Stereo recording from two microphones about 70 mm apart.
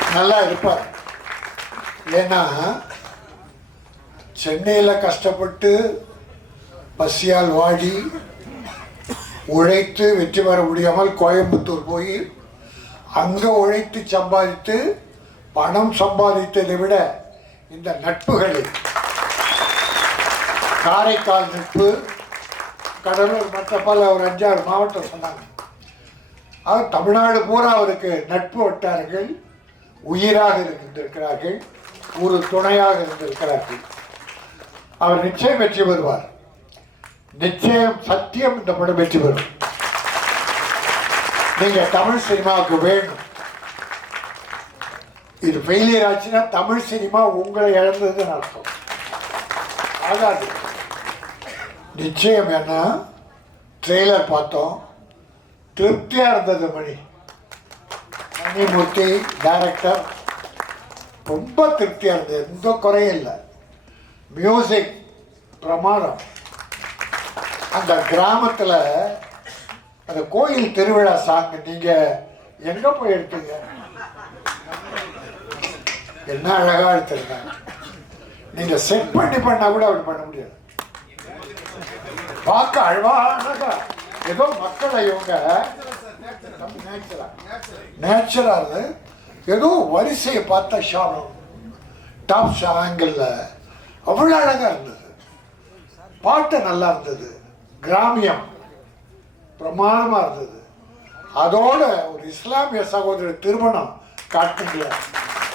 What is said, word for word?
நல்லா இருப்பார். ஏன்னா சென்னையில் கஷ்டப்பட்டு பசியால் வாடி உழைத்து வெற்றி பெற முடியாமல் கோயம்புத்தூர் போய் அங்கே உழைத்து சம்பாதித்து பணம் சம்பாதித்ததை விட இந்த நட்புகளில் காரைக்கால் நட்பு, கடலூர், மற்ற பல ஒரு அஞ்சாறு மாவட்டம் சொன்னாங்க. ஆக தமிழ்நாடு பூரா அவருக்கு நட்பு வட்டாரங்கள் உயிராக இருந்திருக்கிறார்கள், ஒரு துணையாக இருந்திருக்கிறார்கள். அவர் நிச்சயம் வெற்றி பெறுவார். நிச்சயம் சத்தியம் இந்த படம் வெற்றி பெறும். நீங்க தமிழ் சினிமாவுக்கு வேணும். இது ஃபெயிலியர் ஆச்சுன்னா தமிழ் சினிமா உங்களை இழந்ததுன்னு அர்த்தம். ஆகாது நிச்சயம். என்ன ட்ரெய்லர் பார்த்தோம், திருப்தியாக இருந்தது. மணி மணிமூர்த்தி டைரக்டர் ரொம்ப திருப்தியாக இருந்தது, எந்த குறையும் இல்லை. மியூசிக் பிரமாதம். அந்த கிராமத்தில் அந்த கோயில் திருவிழா சாங் நீங்கள் எங்கே போய் எடுத்தீங்க? என்ன அழகாக எடுத்துருக்காங்க. நீங்கள் செட் பண்ணி பண்ணால் கூட அப்படி பண்ண முடியாது. பார்க்க அழகாக ஏதோ மக்களை இவங்க நேச்சுரல் ஏதோ வரிசையை பார்த்தா ஷாலம் டாப் ஆங்கிளில் அவ்வளோ அழகாக இருந்தது. பாட்டு நல்லா இருந்தது, கிராமியம் பிரமாதமாக இருந்தது. அதோட ஒரு இஸ்லாமிய சகோதரர் திருமணம் காட்டுங்க.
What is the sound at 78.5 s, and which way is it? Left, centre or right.
Speech, left.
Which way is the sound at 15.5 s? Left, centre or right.
Centre.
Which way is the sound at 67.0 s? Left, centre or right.
Right.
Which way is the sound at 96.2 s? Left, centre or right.
Left.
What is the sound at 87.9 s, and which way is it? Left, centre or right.
Speech, left.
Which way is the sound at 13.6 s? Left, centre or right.
Left.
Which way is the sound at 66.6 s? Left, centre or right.
Right.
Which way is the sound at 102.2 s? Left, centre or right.
Centre.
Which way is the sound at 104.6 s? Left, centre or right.
Centre.